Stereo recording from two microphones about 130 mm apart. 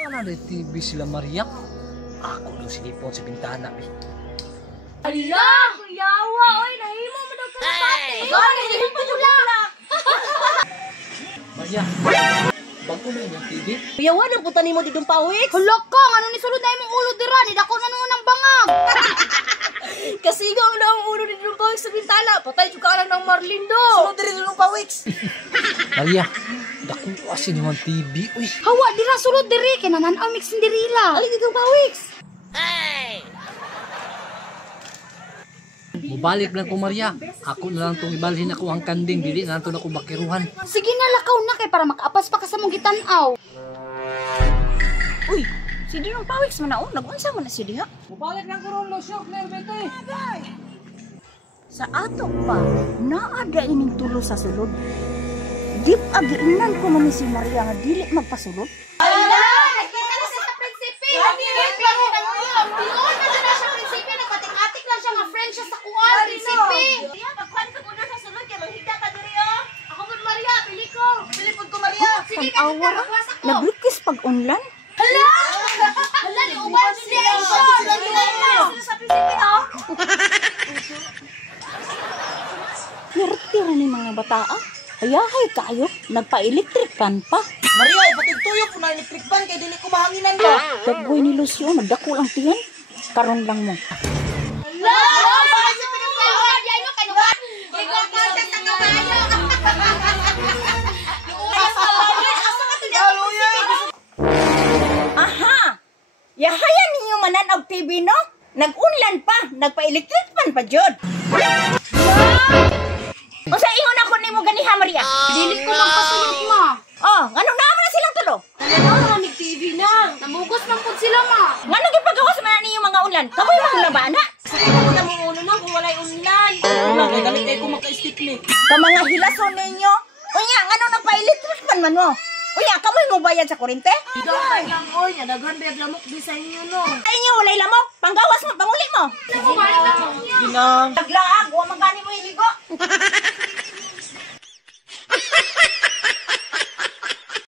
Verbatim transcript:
Ano na T V sila Maria? Ako daw sinipon sa bintana eh. Ala! Kuyawa! Oy! Nahimo mo daw ka na pati! Ay! Nahimo mo daw! Maria! Bago na yung T V? Kuyawa! Nang puta ni mo didong pawik! Hulok ko! Ano ni sulod na yung ulo dira? Nidako na nung ng bangag! Kasigaw na ang ulo ni didong pawik sa bintana! Patay juga ka lang ng Marlindo! Sulod din didong pawik! Maria! Dako kasi naman T V, uy. Hawa, dira sulod diri. Kinananaw mix Cinderella. Alin dito pawiks. Hey! Mubalik lang ko, Maria. Ako na lang itong ibalhin ako ang kanding. Dili na ito na akong bakiruhan. Sige na, lakaw na kay para makaapas pa ka sa mong gitanaw. Uy, si Dinong pawiks man na o. Nag-unsa man na si Diha. Mubalik lang ko ron, Lucio. Claire, beto eh. Sa ato pa, naada ining tulo sa sulod. Dip agiinan ko man si Maria nga dili magpasulod. Ala! Nakita na siya sa prinsipe! Grabe lang lang ang ulam! Tiyon na na siya prinsipe! Nagpatik-atik lang siya nga friend siya sa kuwan, prinsipe! Maria, pagkuhan ka muna sa sulod kaya manghigda ka diri o! Ako po Maria, pili ko! Pili po ko Maria! Sige ka dito, magwasak ko! Nabrikis pag-unlan? Hala! Hala, ni uban siya! Sila sa prinsipe o! Nirti rin ni mga bata ah! Ayahay kayo, nagpa-electric pan pa. Maria, ipatigtuyo po na electric pan kaya dili ko mahanginan mo. Dagboy ni Lucio, nagdako lang tiyan. Karon lang mo. Hala! Bakit sa pinagkawan? Yan mo kanuhan? Ikaw ka sa kabayo. Aha! Yahayan ninyo manan og T V, no? Nag-unlan pa, nagpa-electric pan pa, Jod. O sa ingon ako ni mo ganiha, Maria. Dili ko magpasulod, ma. Oh, nganong naman na silang tulo? Ano naman ni T V na? Namugos man po sila, ma. Nganong ipagawas man ninyo mga ulan? Kamoy mga labana? Sa ito na mo ulo na kung walay ulan. Wala, kaya galit kayo kung maka-stick-stick. Ka mga hilason ninyo. Unya, nganong nagpa-electric man man mo? Unya, kamoy mo bayad sa kurente? Daghan lang, oy. Daghan bayad lamok di sa inyo, no. Ay inyo, walay lamok. Panggawas mo, panguli mo. Ginang. Naglaag, huwag magani mo iligo.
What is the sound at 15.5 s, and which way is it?
Speech, 25° left (ahead or behind).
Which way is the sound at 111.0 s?
Centre (ahead or behind).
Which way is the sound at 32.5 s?
Centre (ahead or behind).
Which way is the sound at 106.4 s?
50° left (ahead or behind).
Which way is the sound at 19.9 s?
20° left (ahead or behind).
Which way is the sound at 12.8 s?
10° left (ahead or behind).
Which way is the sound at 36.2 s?
Centre (ahead or behind).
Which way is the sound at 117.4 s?
45° left (ahead or behind).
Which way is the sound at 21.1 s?
25° left (ahead or behind).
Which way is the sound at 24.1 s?
5° right (ahead or behind).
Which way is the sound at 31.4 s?
30° left (ahead or behind).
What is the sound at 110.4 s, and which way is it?
Speech, 50° left (ahead or behind).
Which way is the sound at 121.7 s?
5° right (ahead or behind).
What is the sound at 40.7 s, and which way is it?
A child's voice, 30° left (ahead or behind).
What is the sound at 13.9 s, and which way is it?
A woman's voice, 90° left.